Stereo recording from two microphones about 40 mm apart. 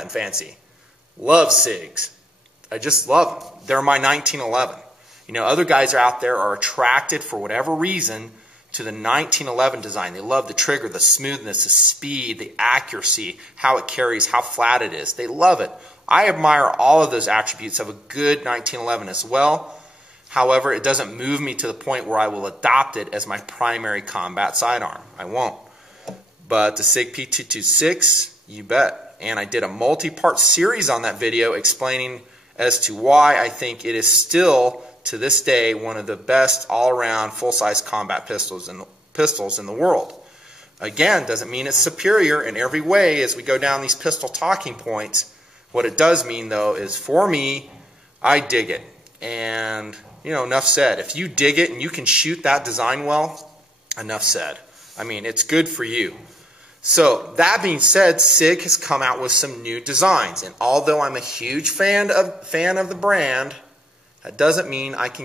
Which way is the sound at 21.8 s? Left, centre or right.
Right.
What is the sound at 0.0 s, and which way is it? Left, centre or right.
A man's voice, centre.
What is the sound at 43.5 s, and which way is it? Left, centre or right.
Speech, centre.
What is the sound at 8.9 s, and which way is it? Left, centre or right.
Speech, centre.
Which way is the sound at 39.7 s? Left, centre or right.
Centre.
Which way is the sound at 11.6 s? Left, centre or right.
Right.